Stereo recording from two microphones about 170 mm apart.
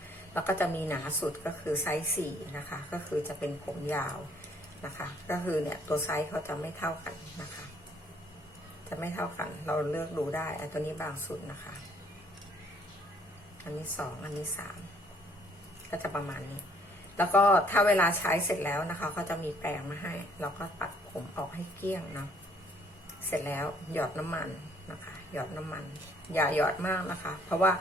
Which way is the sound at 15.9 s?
10° left (ahead or behind).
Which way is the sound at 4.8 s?
10° left (ahead or behind).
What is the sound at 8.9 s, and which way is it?
A woman's voice, 10° left (ahead or behind).